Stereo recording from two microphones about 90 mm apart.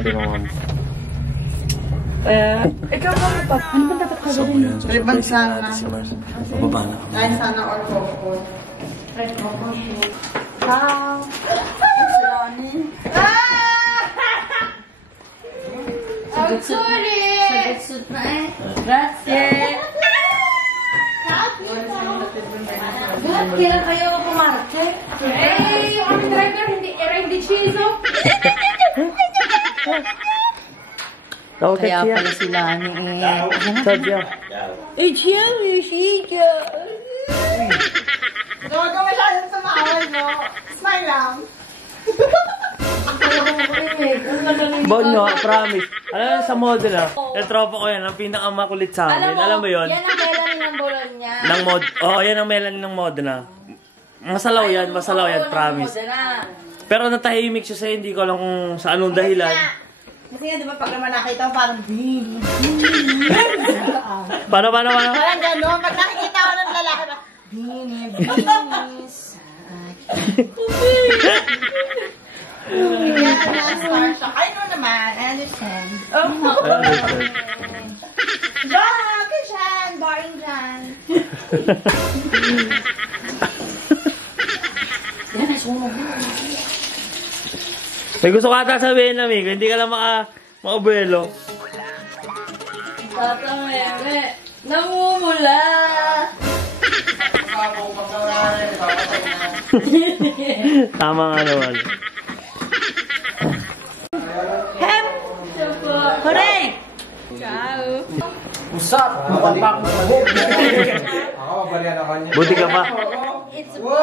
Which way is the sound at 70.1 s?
15° left (ahead or behind).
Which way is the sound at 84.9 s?
20° left (ahead or behind).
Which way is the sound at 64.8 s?
Centre (ahead or behind).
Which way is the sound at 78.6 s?
20° right (ahead or behind).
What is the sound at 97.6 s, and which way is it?
Speech, 15° left (ahead or behind).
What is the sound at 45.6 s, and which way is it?
Speech, centre (ahead or behind).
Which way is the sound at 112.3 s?
Centre (ahead or behind).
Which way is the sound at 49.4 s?
15° left (ahead or behind).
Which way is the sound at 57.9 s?
15° left (ahead or behind).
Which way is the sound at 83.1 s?
15° left (ahead or behind).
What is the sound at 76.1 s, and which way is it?
Speech, 20° right (ahead or behind).